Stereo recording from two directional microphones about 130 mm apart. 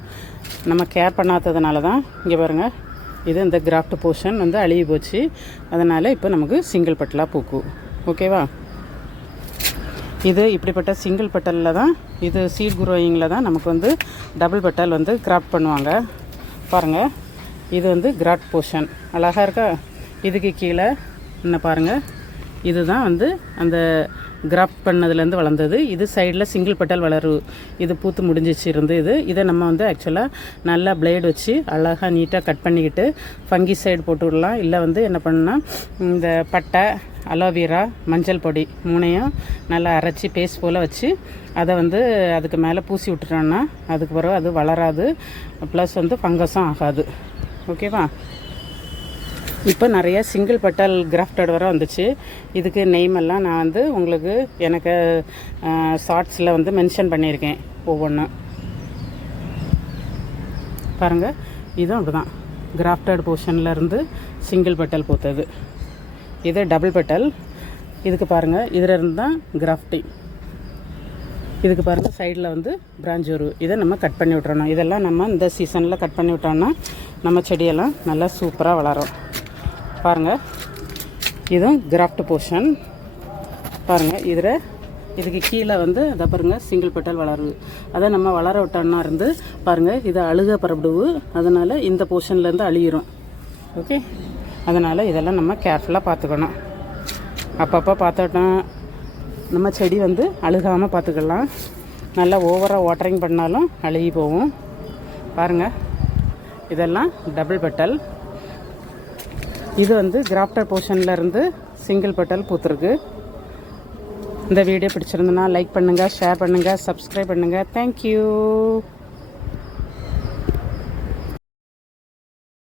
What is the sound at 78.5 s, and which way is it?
Speech, 35° left (ahead or behind).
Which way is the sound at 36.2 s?
5° left (ahead or behind).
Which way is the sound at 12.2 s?
30° left (ahead or behind).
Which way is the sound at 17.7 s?
20° left (ahead or behind).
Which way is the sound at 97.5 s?
5° right (ahead or behind).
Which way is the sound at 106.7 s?
15° right (ahead or behind).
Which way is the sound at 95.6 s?
5° right (ahead or behind).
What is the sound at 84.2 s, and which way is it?
Speech, 15° left (ahead or behind).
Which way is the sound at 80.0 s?
40° left (ahead or behind).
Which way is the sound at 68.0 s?
20° left (ahead or behind).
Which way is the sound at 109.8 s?
25° right (ahead or behind).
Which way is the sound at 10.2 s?
30° left (ahead or behind).